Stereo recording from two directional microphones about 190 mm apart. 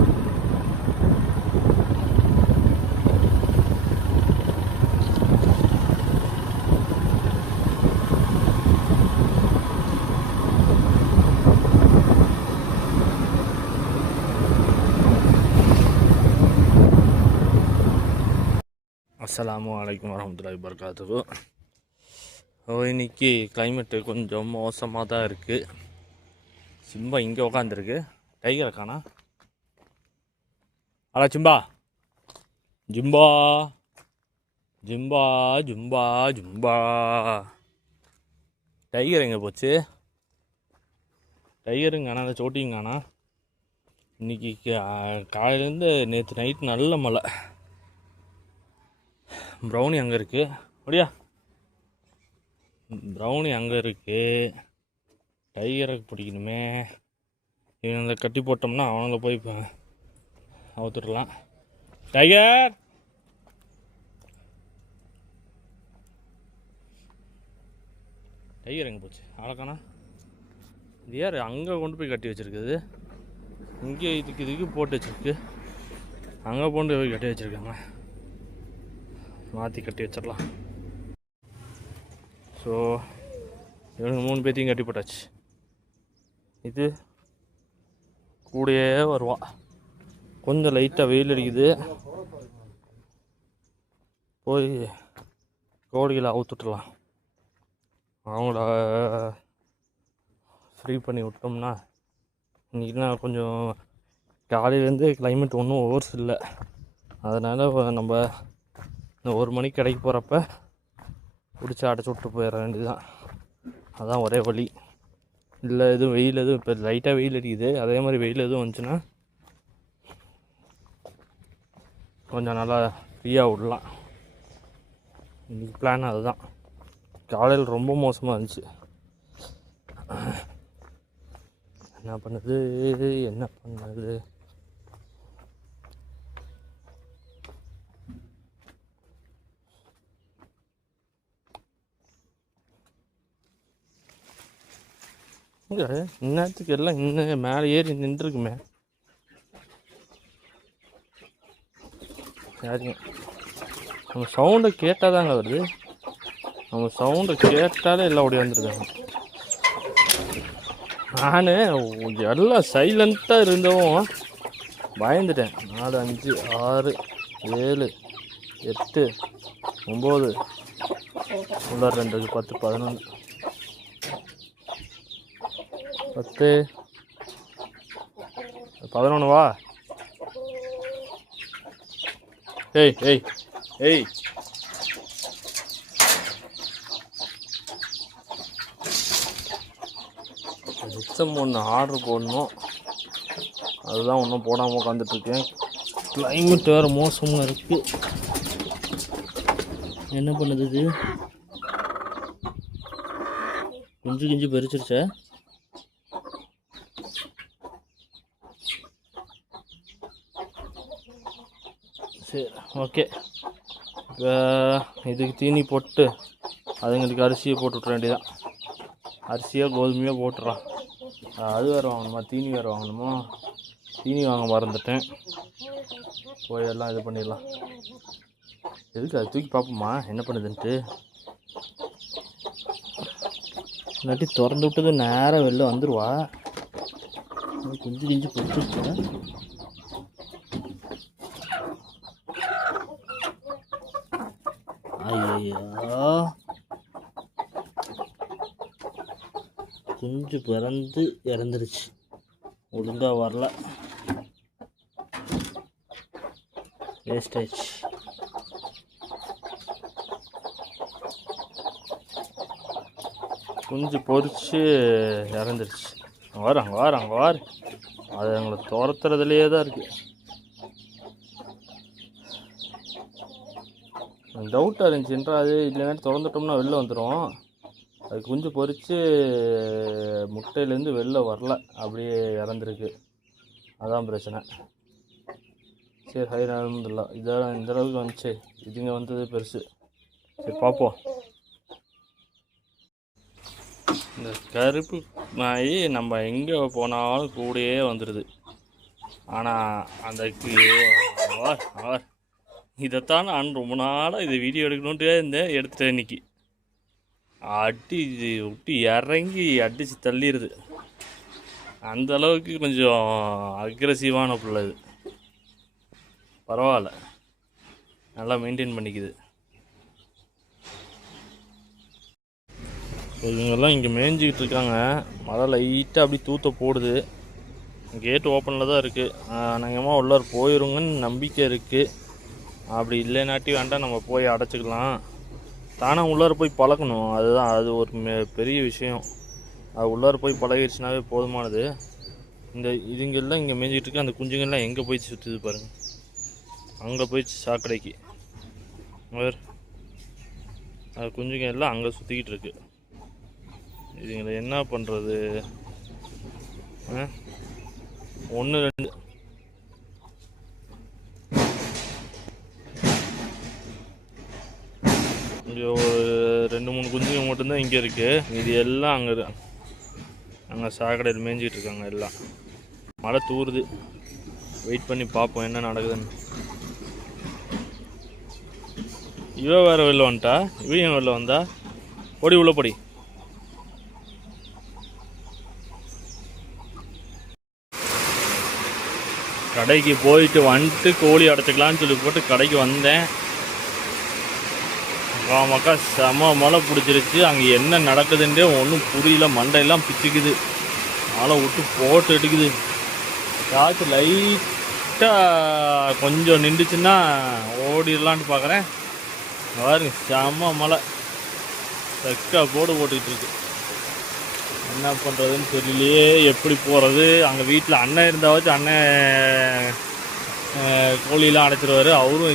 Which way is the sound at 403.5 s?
20° left (ahead or behind).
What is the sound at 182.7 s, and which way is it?
Speech, 5° left (ahead or behind).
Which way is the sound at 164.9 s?
10° right (ahead or behind).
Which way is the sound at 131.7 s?
10° right (ahead or behind).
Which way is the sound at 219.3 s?
10° right (ahead or behind).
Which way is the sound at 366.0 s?
5° left (ahead or behind).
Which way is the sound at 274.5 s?
25° right (ahead or behind).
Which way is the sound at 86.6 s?
10° right (ahead or behind).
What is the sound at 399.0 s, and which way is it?
Speech, 15° left (ahead or behind).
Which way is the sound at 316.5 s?
5° right (ahead or behind).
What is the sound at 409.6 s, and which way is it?
Speech, 5° left (ahead or behind).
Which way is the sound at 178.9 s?
10° right (ahead or behind).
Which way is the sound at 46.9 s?
35° left (ahead or behind).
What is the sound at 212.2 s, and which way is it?
Speech, 10° left (ahead or behind).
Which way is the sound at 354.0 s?
Centre (ahead or behind).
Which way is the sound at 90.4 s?
15° right (ahead or behind).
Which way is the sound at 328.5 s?
Centre (ahead or behind).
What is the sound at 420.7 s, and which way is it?
Speech, 30° left (ahead or behind).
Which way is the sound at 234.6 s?
10° left (ahead or behind).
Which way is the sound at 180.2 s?
30° left (ahead or behind).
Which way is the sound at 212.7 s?
5° right (ahead or behind).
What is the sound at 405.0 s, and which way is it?
Speech, 5° left (ahead or behind).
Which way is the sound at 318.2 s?
Centre (ahead or behind).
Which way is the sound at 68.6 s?
45° left (ahead or behind).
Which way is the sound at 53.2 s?
30° left (ahead or behind).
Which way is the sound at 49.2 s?
30° left (ahead or behind).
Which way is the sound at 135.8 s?
25° right (ahead or behind).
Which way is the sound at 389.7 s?
5° right (ahead or behind).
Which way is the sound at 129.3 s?
25° right (ahead or behind).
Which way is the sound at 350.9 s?
5° left (ahead or behind).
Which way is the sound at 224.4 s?
10° right (ahead or behind).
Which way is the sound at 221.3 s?
25° right (ahead or behind).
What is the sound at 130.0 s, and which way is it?
Dog, 10° right (ahead or behind).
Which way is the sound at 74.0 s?
Centre (ahead or behind).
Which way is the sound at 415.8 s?
30° left (ahead or behind).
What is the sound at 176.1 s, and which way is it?
Speech, 20° right (ahead or behind).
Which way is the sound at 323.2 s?
35° left (ahead or behind).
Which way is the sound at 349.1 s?
Centre (ahead or behind).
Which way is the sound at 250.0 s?
35° left (ahead or behind).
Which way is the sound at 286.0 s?
25° right (ahead or behind).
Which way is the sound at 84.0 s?
Centre (ahead or behind).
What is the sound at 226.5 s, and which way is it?
Speech, 25° right (ahead or behind).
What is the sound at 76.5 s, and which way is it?
Speech, 5° right (ahead or behind).